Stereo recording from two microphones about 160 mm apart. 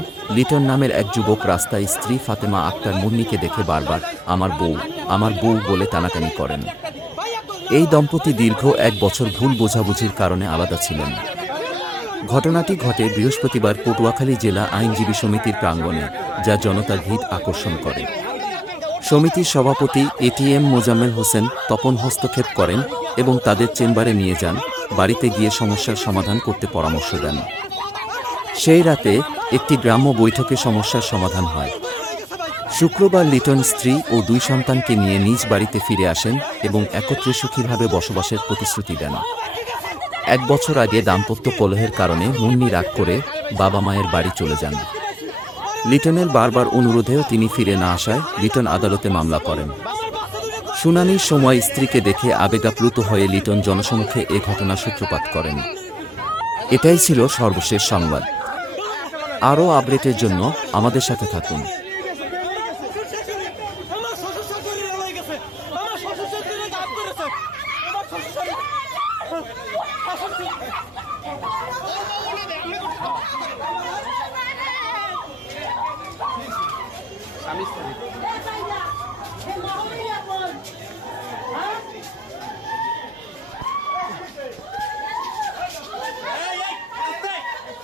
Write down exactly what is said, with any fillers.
লিটন নামের এক যুবক রাস্তায় স্ত্রী ফাতেমা আক্তার মুন্নিকে দেখে বারবার আমার বউ আমার বউ বলে টানাটানি করেন। এই দম্পতি দীর্ঘ এক বছর ভুল বোঝাবুঝির কারণে আলাদা ছিলেন। ঘটনাটি ঘটে বৃহস্পতিবার পটুয়াখালী জেলা আইনজীবী সমিতির প্রাঙ্গণে, যা জনতার ভিড় আকর্ষণ করে। সমিতির সভাপতি এটিএম মোজাম্মেল হোসেন তপন হস্তক্ষেপ করেন এবং তাদের চেম্বারে নিয়ে যান, বাড়িতে গিয়ে সমস্যার সমাধান করতে পরামর্শ দেন। সেই রাতে একটি গ্রাম্য বৈঠকে সমস্যার সমাধান হয়। শুক্রবার লিটন স্ত্রী ও দুই সন্তানকে নিয়ে নিজ বাড়িতে ফিরে আসেন এবং একত্রে সুখীভাবে বসবাসের প্রতিশ্রুতি দেন। এক বছর আগে দাম্পত্য কলহের কারণে মুন্নি রাগ করে বাবা মায়ের বাড়ি চলে যান। লিটনের বারবার অনুরোধেও তিনি ফিরে না আসায় লিটন আদালতে মামলা করেন। শুনানির সময় স্ত্রীকে দেখে আবেগাপ্লুত হয়ে লিটন জনসমক্ষে এ ঘটনা সূত্রপাত করেন। এটাই ছিল সর্বশেষ সংবাদ। আরও আপডেটের জন্য আমাদের সাথে থাকুন।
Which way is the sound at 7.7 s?
Centre (ahead or behind).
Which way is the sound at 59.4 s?
Centre (ahead or behind).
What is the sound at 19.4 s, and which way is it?
Speech, centre (ahead or behind).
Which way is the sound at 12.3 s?
Centre (ahead or behind).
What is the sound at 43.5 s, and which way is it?
Speech, centre (ahead or behind).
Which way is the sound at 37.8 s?
Centre (ahead or behind).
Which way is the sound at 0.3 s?
Centre (ahead or behind).